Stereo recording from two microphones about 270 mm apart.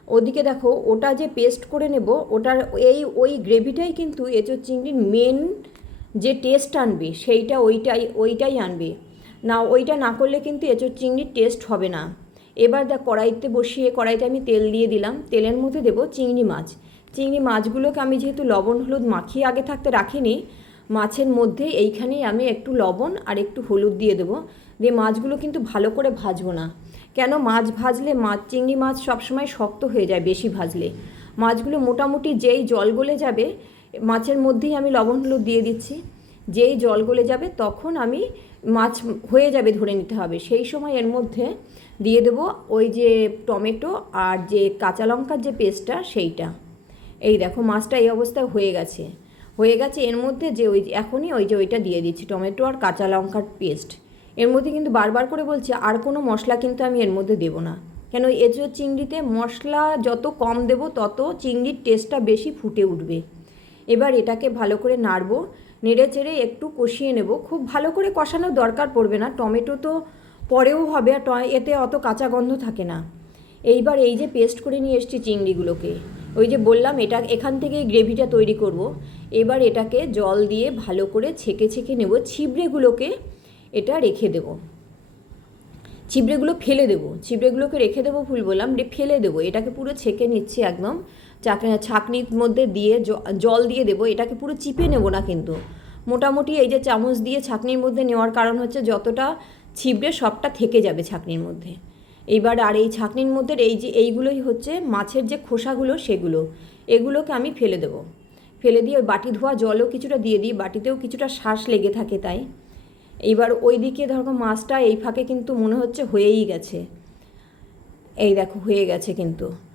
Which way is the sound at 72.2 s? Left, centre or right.
Centre.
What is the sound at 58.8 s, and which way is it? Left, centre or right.
A woman's voice, centre.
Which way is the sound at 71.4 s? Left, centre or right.
Centre.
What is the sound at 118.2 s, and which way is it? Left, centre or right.
A woman's voice, centre.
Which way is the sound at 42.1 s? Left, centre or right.
Centre.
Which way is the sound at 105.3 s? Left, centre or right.
Centre.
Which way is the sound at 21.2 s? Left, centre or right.
Centre.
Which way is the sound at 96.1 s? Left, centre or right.
Centre.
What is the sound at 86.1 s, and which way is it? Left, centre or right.
A woman's voice, centre.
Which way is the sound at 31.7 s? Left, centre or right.
Centre.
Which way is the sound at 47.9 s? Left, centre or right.
Centre.